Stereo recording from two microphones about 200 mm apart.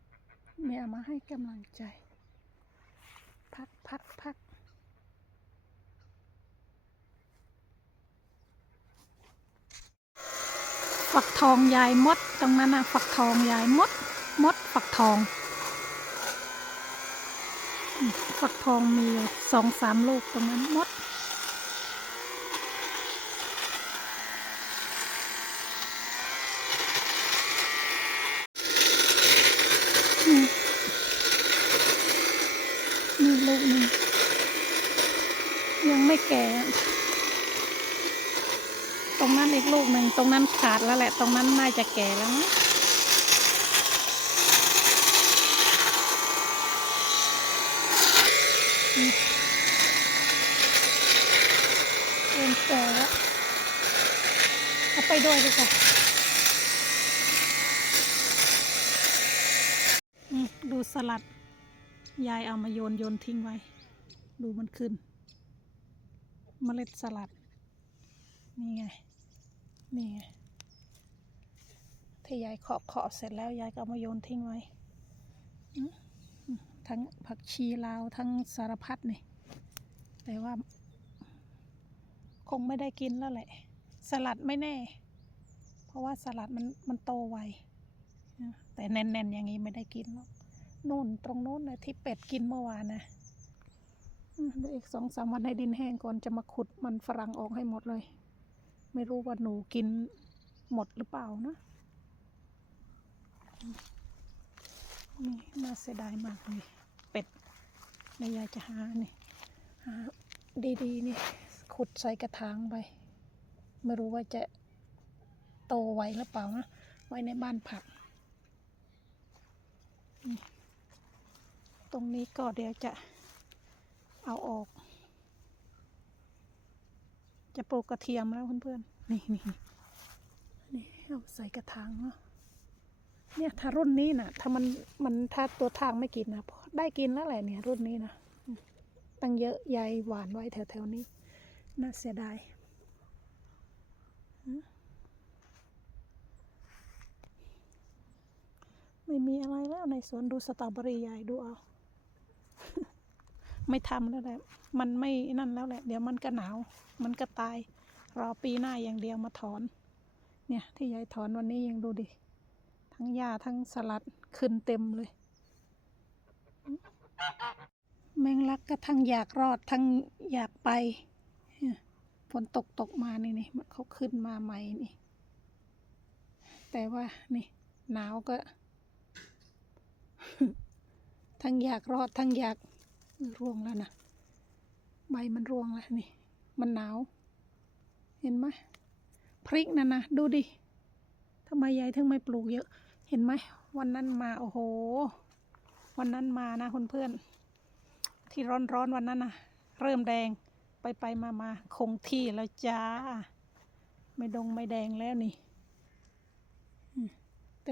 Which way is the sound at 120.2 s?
30° left (ahead or behind).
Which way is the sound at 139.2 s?
10° right (ahead or behind).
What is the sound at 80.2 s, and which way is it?
A woman's voice, centre (ahead or behind).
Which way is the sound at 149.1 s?
5° right (ahead or behind).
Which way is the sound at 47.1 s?
15° right (ahead or behind).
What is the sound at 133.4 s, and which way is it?
Speech, 10° right (ahead or behind).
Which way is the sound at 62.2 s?
5° right (ahead or behind).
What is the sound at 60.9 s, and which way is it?
Speech, 5° right (ahead or behind).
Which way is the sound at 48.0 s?
Centre (ahead or behind).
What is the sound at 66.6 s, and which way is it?
Speech, 5° right (ahead or behind).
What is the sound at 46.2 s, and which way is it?
Helicopter, 20° right (ahead or behind).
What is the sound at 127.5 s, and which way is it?
Speech, 5° right (ahead or behind).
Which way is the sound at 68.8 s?
5° left (ahead or behind).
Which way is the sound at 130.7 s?
15° right (ahead or behind).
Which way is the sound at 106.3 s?
15° left (ahead or behind).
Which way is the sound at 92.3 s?
5° right (ahead or behind).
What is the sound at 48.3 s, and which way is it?
Electric toothbrush, 60° right (ahead or behind).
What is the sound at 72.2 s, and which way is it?
A woman's voice, centre (ahead or behind).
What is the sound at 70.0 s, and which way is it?
A woman's voice, centre (ahead or behind).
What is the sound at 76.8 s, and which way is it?
A woman's voice, centre (ahead or behind).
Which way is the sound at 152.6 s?
10° right (ahead or behind).